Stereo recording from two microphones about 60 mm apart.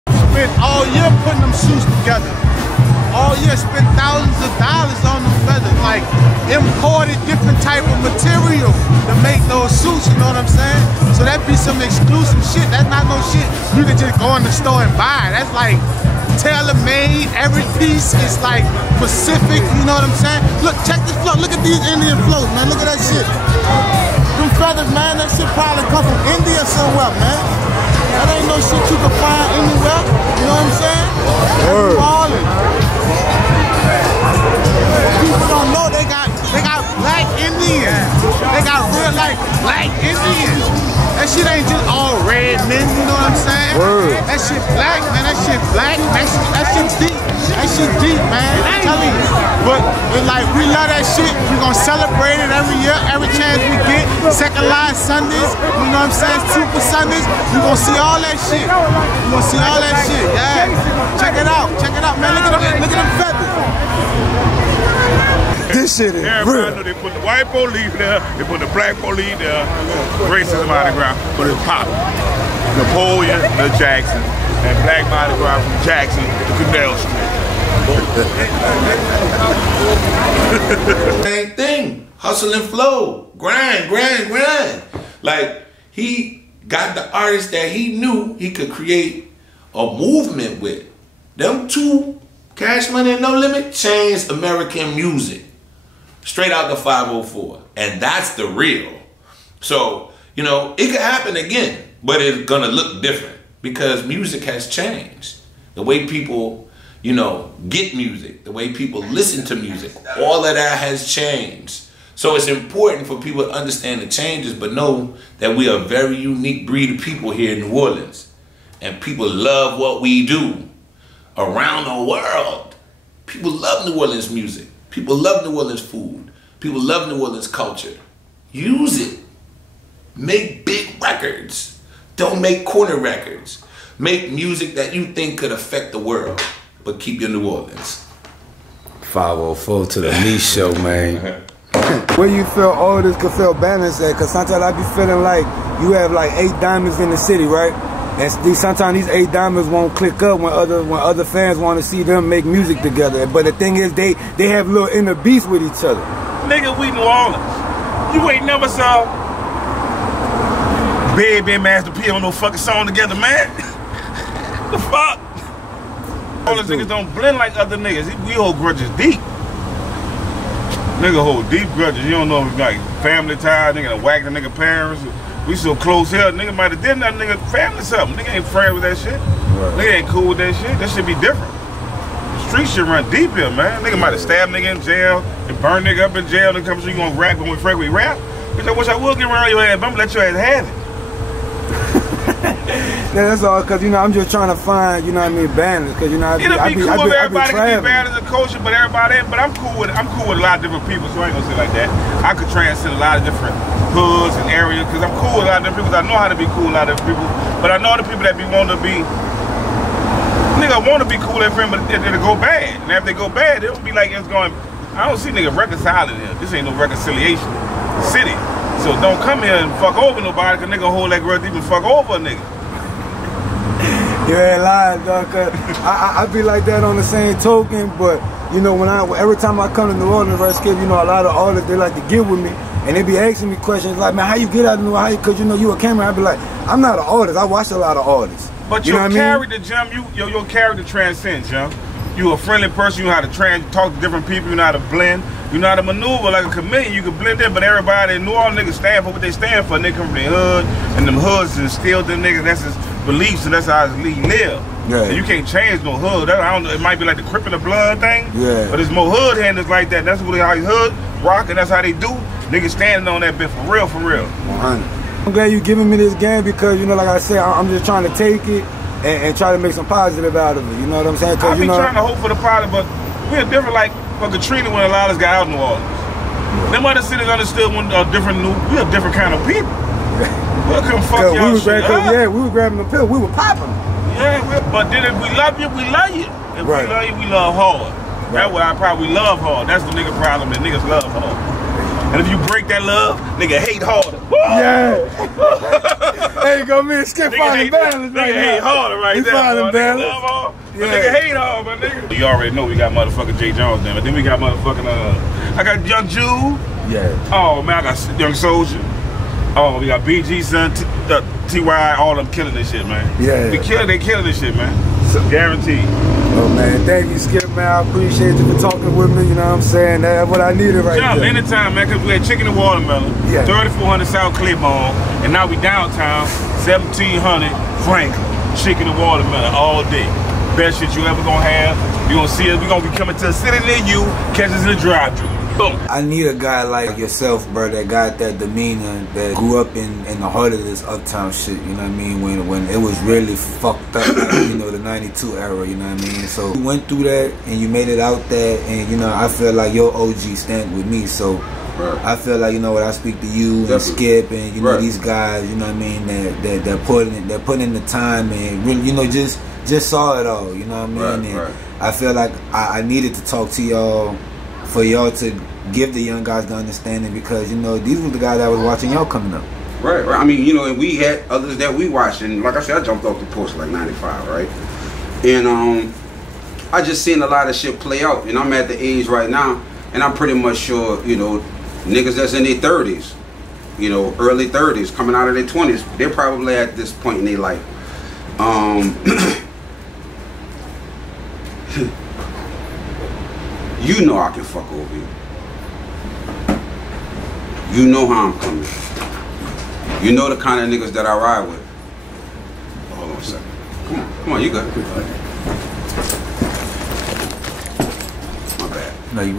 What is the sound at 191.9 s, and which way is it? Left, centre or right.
Speech, right.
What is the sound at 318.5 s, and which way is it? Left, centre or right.
Speech, right.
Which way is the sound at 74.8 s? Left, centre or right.
Centre.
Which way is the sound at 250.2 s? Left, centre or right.
Centre.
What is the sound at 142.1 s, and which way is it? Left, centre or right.
Speech, right.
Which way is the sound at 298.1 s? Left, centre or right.
Centre.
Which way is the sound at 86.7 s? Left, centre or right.
Centre.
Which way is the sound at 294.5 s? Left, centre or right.
Centre.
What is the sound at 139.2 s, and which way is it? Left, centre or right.
Speech, right.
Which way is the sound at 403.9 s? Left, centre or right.
Centre.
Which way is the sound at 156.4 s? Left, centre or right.
Centre.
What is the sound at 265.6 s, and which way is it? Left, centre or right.
Speech, right.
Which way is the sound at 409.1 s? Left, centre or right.
Right.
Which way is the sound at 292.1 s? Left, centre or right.
Centre.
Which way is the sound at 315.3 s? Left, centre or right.
Centre.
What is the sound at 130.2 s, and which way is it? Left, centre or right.
A man's voice, centre.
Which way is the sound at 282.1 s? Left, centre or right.
Right.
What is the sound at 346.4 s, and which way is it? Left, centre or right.
Speech, right.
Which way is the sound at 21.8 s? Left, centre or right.
Centre.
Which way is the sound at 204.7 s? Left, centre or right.
Centre.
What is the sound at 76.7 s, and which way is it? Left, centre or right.
Speech, left.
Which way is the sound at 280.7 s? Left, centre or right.
Centre.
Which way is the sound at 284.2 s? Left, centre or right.
Centre.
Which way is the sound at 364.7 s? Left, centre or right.
Right.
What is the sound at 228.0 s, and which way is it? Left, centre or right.
Speech, right.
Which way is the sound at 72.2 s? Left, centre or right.
Left.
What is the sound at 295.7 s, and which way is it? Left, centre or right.
Chuckle, centre.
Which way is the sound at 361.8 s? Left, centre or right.
Right.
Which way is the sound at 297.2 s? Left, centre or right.
Right.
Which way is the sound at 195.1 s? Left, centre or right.
Right.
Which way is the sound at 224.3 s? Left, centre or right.
Right.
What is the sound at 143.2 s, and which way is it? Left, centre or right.
Speech, right.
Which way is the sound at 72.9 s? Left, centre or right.
Centre.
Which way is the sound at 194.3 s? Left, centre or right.
Right.